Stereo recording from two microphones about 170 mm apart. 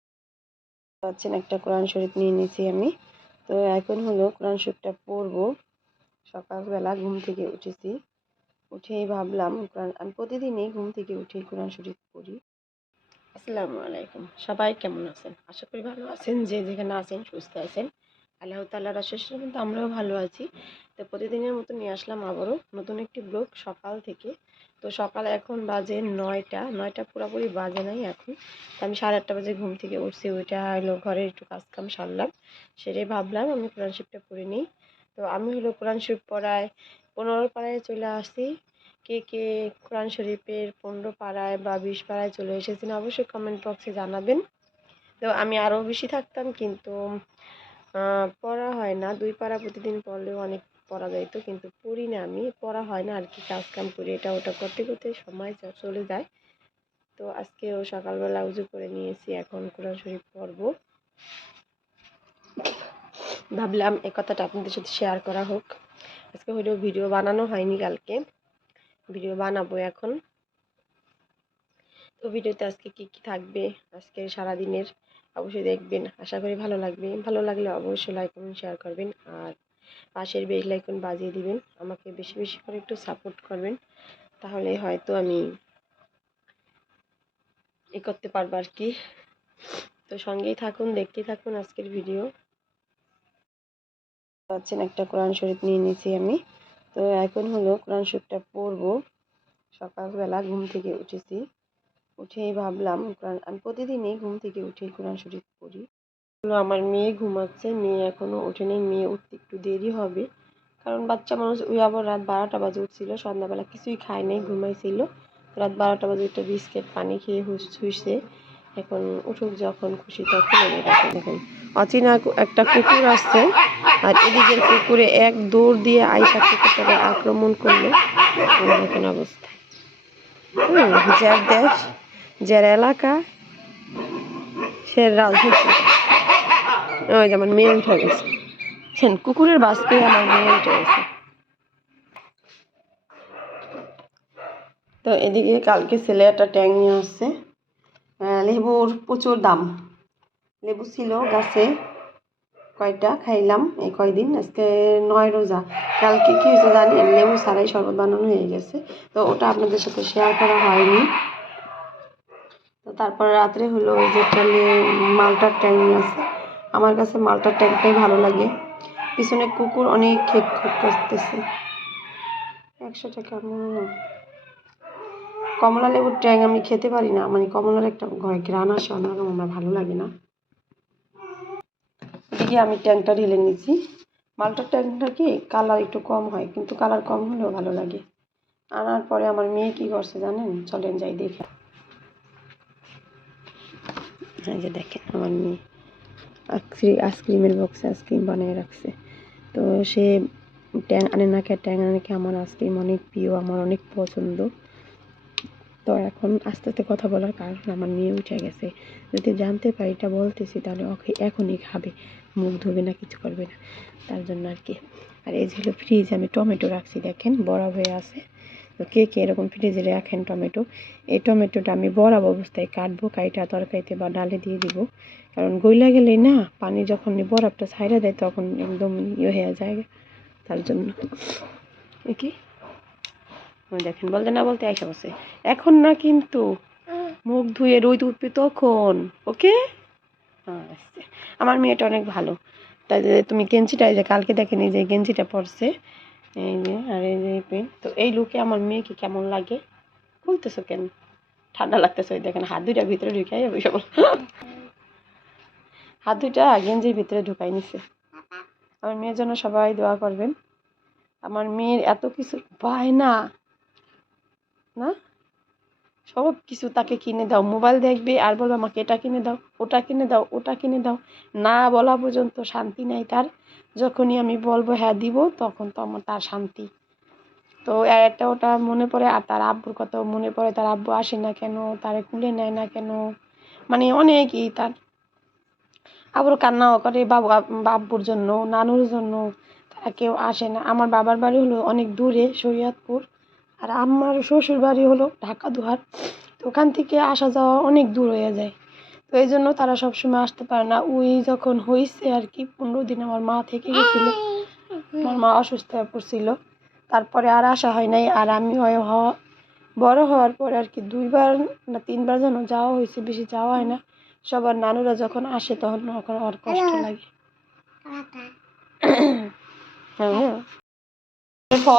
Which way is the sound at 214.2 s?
5° left (ahead or behind).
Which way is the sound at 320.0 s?
Centre (ahead or behind).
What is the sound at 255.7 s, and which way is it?
A woman's voice, centre (ahead or behind).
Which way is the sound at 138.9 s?
40° right (ahead or behind).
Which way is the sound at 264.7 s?
5° right (ahead or behind).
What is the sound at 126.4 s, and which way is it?
Fowl, 15° left (ahead or behind).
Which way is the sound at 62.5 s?
45° right (ahead or behind).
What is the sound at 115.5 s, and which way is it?
Speech, centre (ahead or behind).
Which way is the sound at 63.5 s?
15° right (ahead or behind).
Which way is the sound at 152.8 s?
10° right (ahead or behind).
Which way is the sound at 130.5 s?
10° left (ahead or behind).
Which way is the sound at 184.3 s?
5° right (ahead or behind).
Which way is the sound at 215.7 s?
10° right (ahead or behind).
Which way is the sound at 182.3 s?
5° right (ahead or behind).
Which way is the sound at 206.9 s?
5° left (ahead or behind).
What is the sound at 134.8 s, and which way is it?
Speech, 15° right (ahead or behind).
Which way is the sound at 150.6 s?
20° right (ahead or behind).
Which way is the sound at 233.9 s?
5° right (ahead or behind).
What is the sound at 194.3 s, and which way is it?
Speech, 5° right (ahead or behind).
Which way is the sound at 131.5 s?
15° right (ahead or behind).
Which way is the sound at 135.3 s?
25° left (ahead or behind).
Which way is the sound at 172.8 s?
10° right (ahead or behind).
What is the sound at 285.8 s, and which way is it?
Speech, 5° right (ahead or behind).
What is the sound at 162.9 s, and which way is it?
A woman's voice, 5° right (ahead or behind).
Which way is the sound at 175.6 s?
10° right (ahead or behind).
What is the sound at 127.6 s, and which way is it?
Speech, 15° left (ahead or behind).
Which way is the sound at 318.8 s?
5° right (ahead or behind).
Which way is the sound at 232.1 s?
10° left (ahead or behind).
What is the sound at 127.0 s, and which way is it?
Speech, 15° right (ahead or behind).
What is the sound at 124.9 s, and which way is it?
Speech, 25° right (ahead or behind).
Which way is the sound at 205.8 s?
5° left (ahead or behind).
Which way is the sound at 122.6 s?
20° left (ahead or behind).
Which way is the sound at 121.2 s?
20° right (ahead or behind).